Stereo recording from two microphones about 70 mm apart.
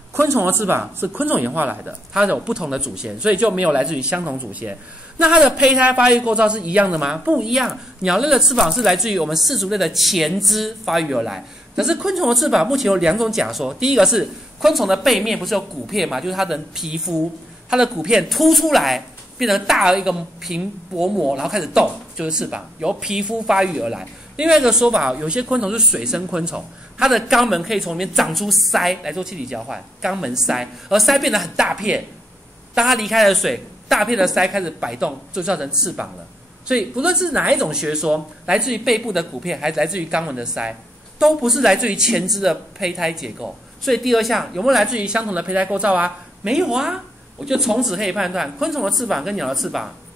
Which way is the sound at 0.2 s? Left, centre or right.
Right.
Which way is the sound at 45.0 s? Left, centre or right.
Centre.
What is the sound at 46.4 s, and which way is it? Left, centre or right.
Speech, centre.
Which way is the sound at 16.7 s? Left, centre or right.
Centre.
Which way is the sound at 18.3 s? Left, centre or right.
Centre.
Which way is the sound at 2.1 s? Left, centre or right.
Centre.